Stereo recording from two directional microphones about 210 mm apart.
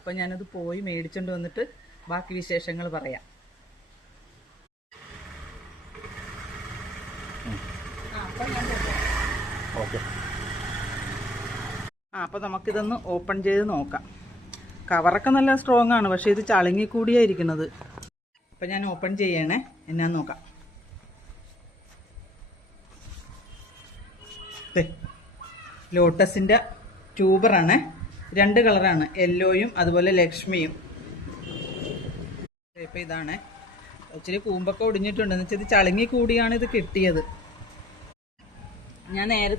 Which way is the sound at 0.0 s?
20° left (ahead or behind).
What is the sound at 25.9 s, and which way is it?
A woman's voice, 50° left (ahead or behind).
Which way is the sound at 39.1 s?
45° left (ahead or behind).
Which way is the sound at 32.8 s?
50° left (ahead or behind).